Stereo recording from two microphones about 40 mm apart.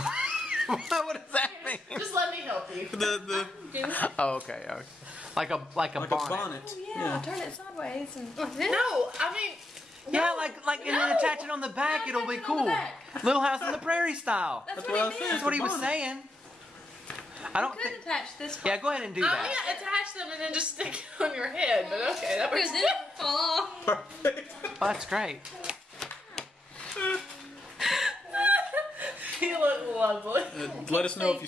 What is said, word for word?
What does that mean? Just let me help you. The the. Oh, okay. Okay. Like a like a like bonnet. A bonnet. Oh, yeah. yeah. Turn it sideways and like this. No, I mean. No, yeah, like like no. and then attach it on the back. No, it'll be cool. Little House on the Prairie style. That's, That's what, what, That's what he was saying. I don't you could attach this part. Yeah, go ahead and do that. I'm gonna attach them and then just stick it on your head. But okay, that works. Then fall off. Perfect. Oh, that's great. You look lovely. Uh, let us know if you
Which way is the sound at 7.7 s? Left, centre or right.
Left.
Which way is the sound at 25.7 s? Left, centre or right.
Centre.